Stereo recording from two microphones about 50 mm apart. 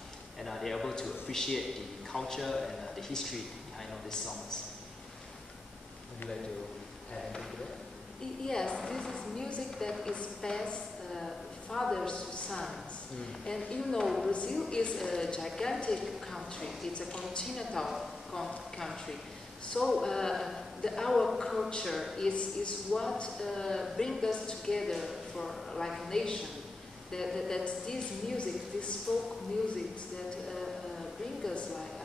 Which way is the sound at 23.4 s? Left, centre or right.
Centre.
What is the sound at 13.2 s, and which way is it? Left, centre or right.
A woman's voice, centre.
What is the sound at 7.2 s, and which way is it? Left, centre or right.
A man's voice, centre.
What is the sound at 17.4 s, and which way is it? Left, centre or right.
A man's voice, centre.